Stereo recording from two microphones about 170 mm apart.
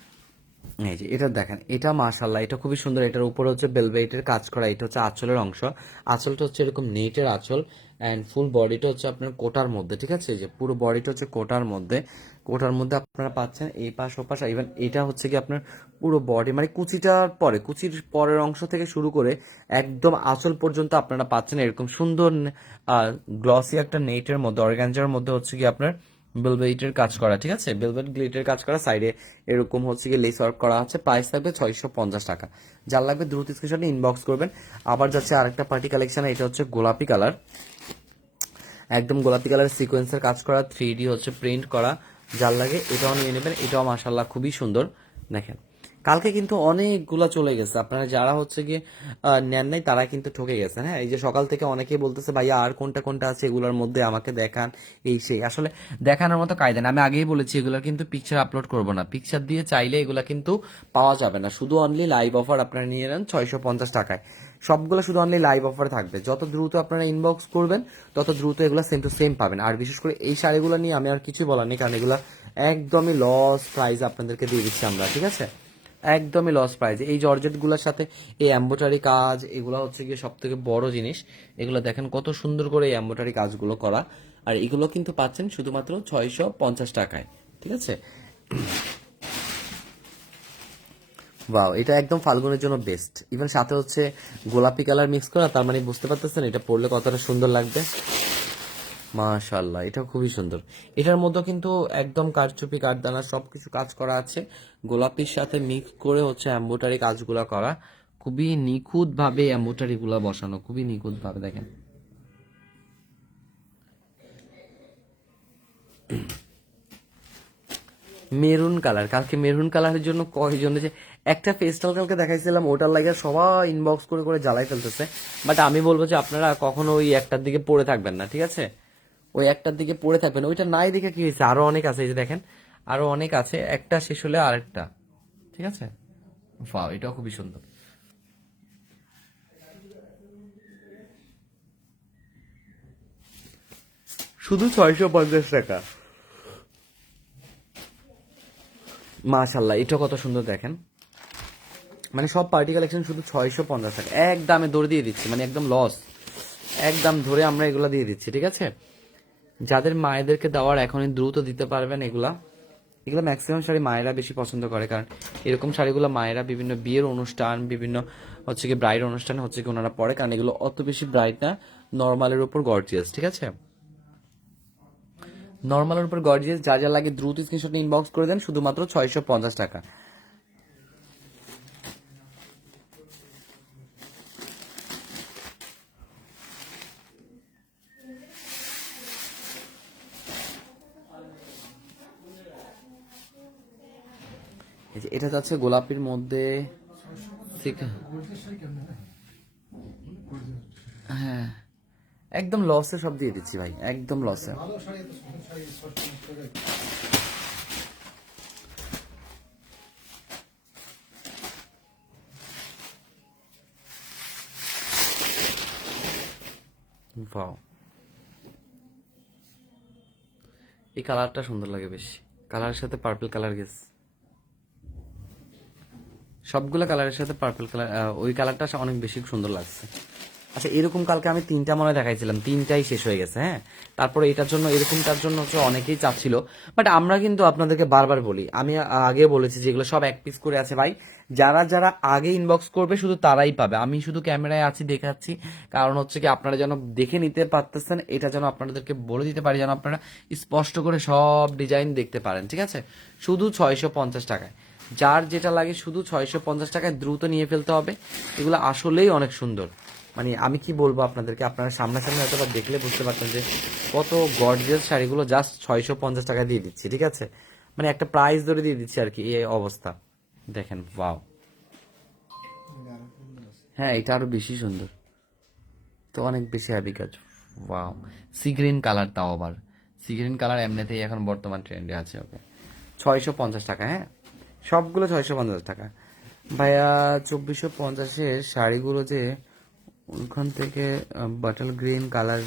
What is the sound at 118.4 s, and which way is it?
Speech, 15° right (ahead or behind).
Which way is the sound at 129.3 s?
25° right (ahead or behind).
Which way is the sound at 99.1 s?
15° right (ahead or behind).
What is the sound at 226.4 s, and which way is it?
Speech, 10° right (ahead or behind).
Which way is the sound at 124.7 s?
5° right (ahead or behind).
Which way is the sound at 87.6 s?
35° right (ahead or behind).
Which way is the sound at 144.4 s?
10° right (ahead or behind).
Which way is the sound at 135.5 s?
10° right (ahead or behind).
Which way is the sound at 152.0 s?
20° right (ahead or behind).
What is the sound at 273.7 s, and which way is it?
Speech, 15° right (ahead or behind).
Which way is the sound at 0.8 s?
10° right (ahead or behind).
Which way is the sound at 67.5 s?
20° right (ahead or behind).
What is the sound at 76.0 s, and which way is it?
Speech, 10° right (ahead or behind).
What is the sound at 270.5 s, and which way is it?
Speech, centre (ahead or behind).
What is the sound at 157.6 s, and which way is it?
A man's voice, 15° right (ahead or behind).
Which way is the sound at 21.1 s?
5° right (ahead or behind).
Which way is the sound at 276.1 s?
20° right (ahead or behind).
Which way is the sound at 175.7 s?
10° right (ahead or behind).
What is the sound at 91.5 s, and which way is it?
Speech, 20° right (ahead or behind).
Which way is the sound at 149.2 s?
15° right (ahead or behind).